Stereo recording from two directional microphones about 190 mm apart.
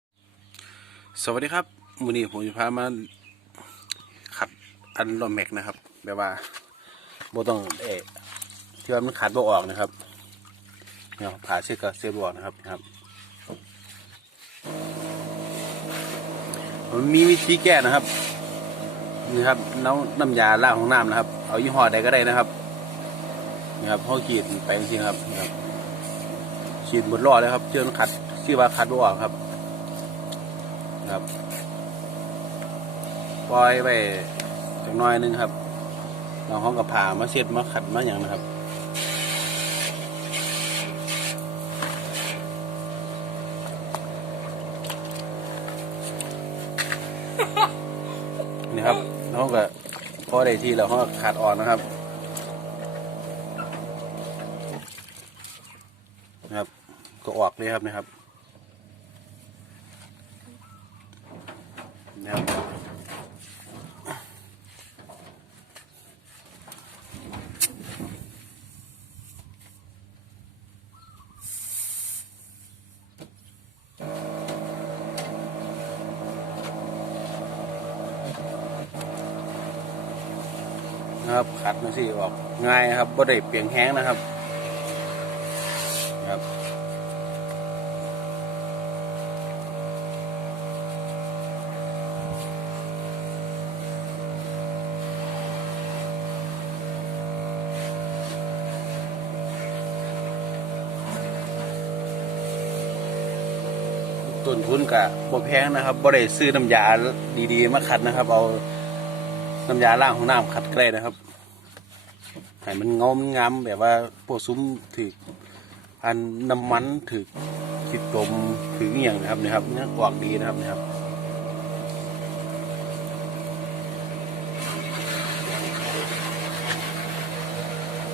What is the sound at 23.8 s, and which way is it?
Speech, 25° right (ahead or behind).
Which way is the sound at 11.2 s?
15° right (ahead or behind).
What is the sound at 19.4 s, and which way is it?
Speech, 15° right (ahead or behind).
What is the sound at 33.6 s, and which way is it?
Speech, 15° right (ahead or behind).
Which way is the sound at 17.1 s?
15° right (ahead or behind).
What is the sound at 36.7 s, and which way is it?
Speech, 30° right (ahead or behind).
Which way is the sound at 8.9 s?
20° right (ahead or behind).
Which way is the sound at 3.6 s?
Centre (ahead or behind).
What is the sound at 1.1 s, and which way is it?
Speech, centre (ahead or behind).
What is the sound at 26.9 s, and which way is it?
Speech, 20° right (ahead or behind).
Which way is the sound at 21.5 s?
20° right (ahead or behind).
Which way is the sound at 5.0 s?
15° right (ahead or behind).